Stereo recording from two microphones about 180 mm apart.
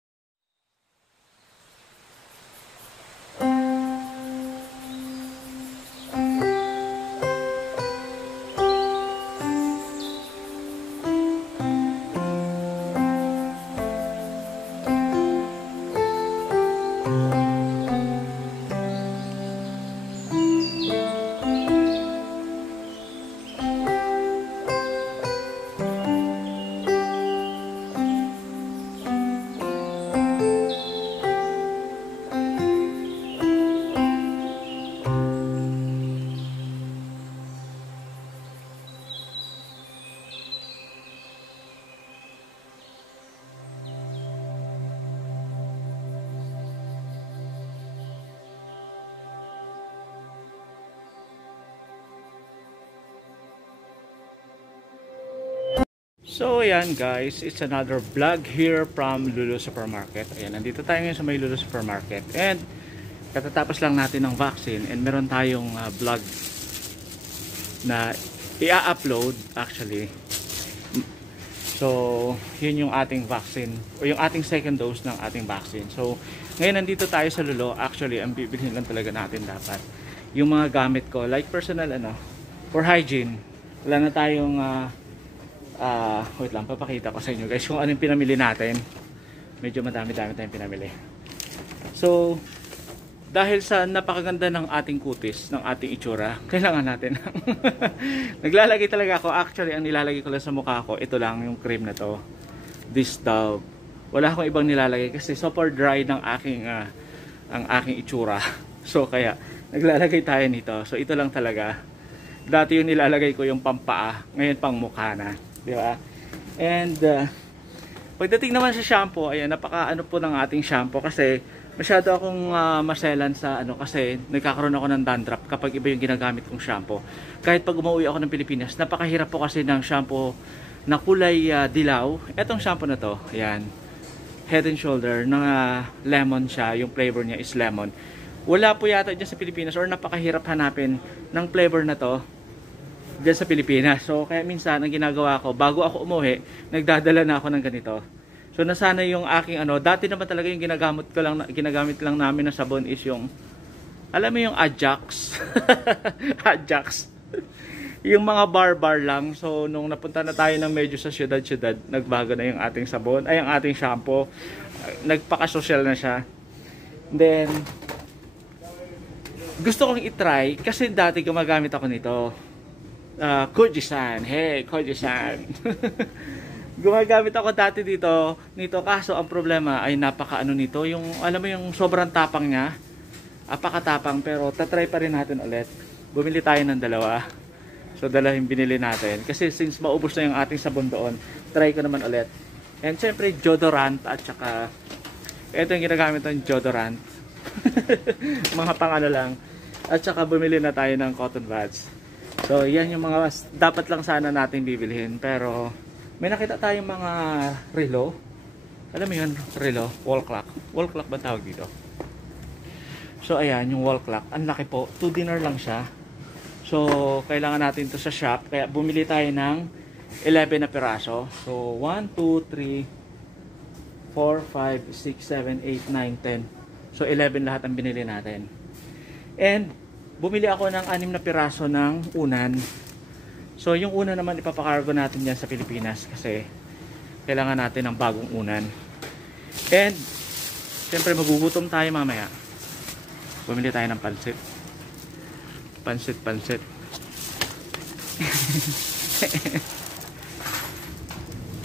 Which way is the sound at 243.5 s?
Centre (ahead or behind).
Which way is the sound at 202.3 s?
15° right (ahead or behind).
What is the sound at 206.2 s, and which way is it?
Speech, 10° right (ahead or behind).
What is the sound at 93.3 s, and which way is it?
Speech, centre (ahead or behind).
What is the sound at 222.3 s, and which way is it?
Speech, 10° left (ahead or behind).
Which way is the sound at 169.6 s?
Centre (ahead or behind).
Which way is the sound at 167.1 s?
15° right (ahead or behind).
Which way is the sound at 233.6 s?
5° right (ahead or behind).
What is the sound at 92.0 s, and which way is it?
Speech, 15° right (ahead or behind).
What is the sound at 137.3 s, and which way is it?
Speech, centre (ahead or behind).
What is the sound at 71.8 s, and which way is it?
Speech, 5° right (ahead or behind).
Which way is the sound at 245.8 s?
Centre (ahead or behind).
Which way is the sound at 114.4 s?
5° right (ahead or behind).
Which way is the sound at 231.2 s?
15° left (ahead or behind).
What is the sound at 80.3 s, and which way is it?
Speech, 5° right (ahead or behind).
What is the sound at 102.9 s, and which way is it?
Speech, 5° left (ahead or behind).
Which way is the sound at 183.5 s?
Centre (ahead or behind).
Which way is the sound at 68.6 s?
Centre (ahead or behind).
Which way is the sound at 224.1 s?
20° left (ahead or behind).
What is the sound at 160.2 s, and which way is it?
A man's voice, centre (ahead or behind).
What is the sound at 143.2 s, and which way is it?
Speech, 5° right (ahead or behind).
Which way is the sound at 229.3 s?
Centre (ahead or behind).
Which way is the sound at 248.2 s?
Centre (ahead or behind).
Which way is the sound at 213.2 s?
15° left (ahead or behind).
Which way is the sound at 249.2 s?
Centre (ahead or behind).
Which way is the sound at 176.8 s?
10° right (ahead or behind).